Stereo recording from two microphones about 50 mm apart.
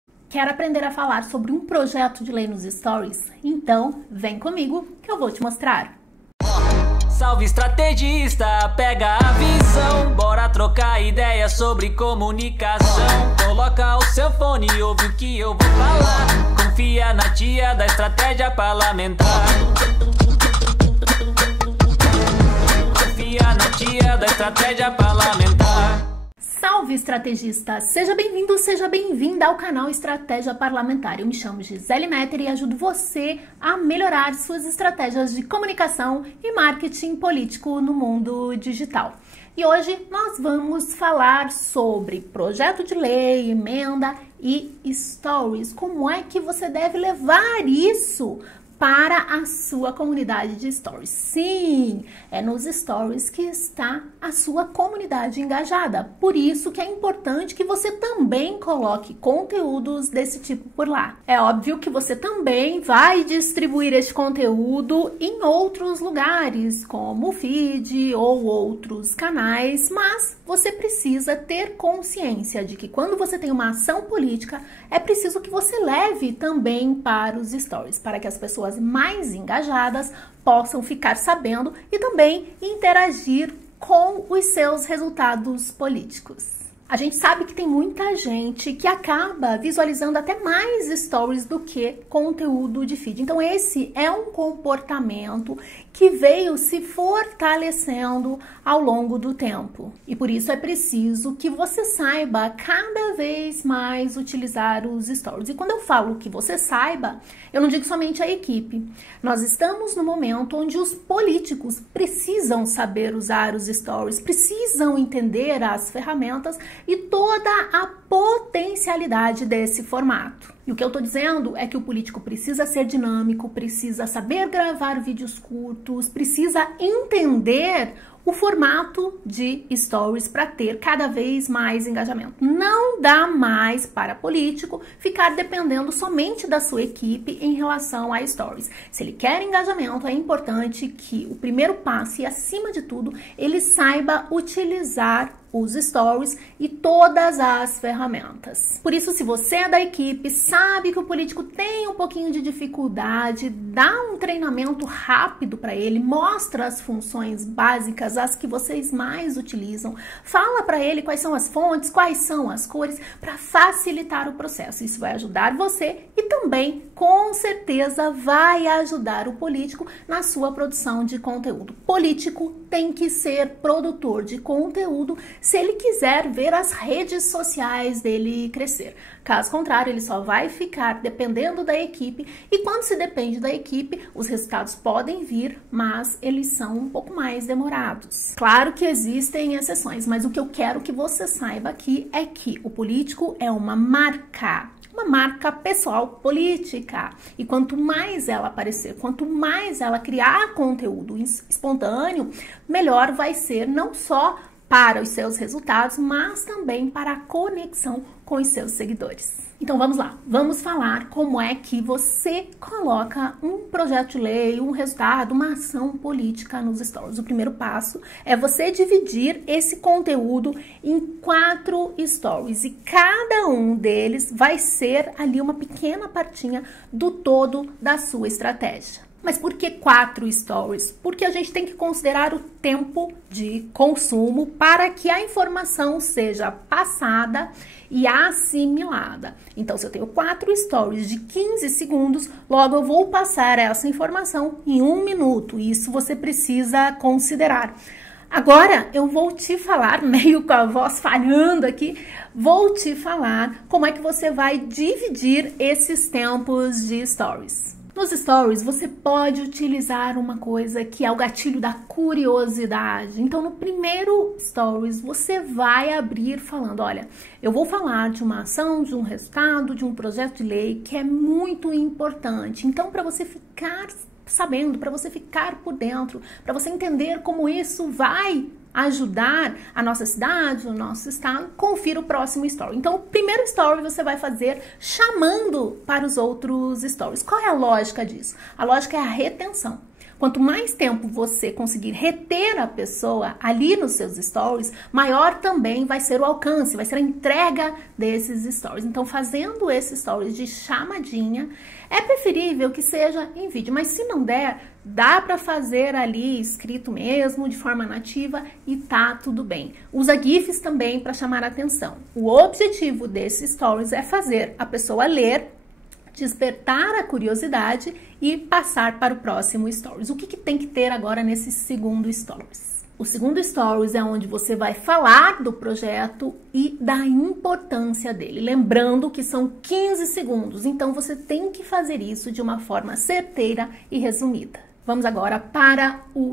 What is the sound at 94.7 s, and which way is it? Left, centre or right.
A woman's voice, right.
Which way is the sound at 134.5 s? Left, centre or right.
Right.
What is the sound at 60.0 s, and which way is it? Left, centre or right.
A woman's voice, right.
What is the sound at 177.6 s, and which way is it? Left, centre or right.
A woman's voice, right.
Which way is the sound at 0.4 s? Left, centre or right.
Right.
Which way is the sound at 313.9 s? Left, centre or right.
Right.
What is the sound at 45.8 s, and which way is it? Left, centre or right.
A woman's voice, right.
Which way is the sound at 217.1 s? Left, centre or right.
Right.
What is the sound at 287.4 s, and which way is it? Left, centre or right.
A woman's voice, right.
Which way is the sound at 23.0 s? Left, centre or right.
Centre.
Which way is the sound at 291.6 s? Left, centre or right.
Right.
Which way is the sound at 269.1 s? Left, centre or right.
Right.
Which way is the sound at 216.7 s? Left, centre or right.
Right.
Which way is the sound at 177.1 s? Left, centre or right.
Right.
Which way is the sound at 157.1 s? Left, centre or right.
Right.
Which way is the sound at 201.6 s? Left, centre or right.
Right.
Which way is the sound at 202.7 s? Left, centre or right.
Right.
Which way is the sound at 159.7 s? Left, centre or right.
Right.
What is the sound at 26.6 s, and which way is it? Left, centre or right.
A woman's voice, right.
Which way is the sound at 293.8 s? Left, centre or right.
Right.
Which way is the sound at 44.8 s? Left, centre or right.
Right.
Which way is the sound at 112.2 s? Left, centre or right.
Right.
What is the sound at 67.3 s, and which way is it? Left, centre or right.
A woman's voice, right.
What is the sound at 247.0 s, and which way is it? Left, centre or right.
A woman's voice, right.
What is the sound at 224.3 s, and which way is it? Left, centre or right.
A woman's voice, right.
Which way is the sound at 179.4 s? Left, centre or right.
Right.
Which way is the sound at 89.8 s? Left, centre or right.
Right.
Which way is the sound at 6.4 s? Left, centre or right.
Centre.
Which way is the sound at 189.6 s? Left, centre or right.
Right.